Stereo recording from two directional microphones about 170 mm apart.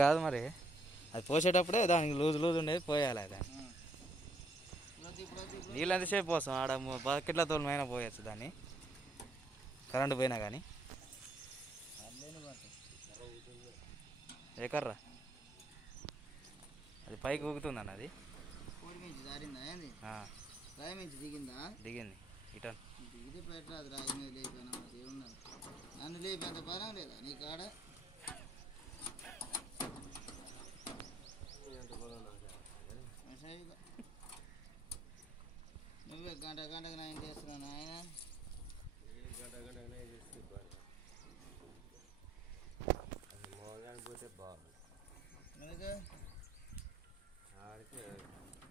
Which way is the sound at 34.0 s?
5° left (ahead or behind).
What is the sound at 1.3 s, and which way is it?
A man's voice, 45° left (ahead or behind).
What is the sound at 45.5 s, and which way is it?
Speech, 60° left (ahead or behind).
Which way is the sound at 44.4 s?
20° right (ahead or behind).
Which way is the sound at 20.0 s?
Centre (ahead or behind).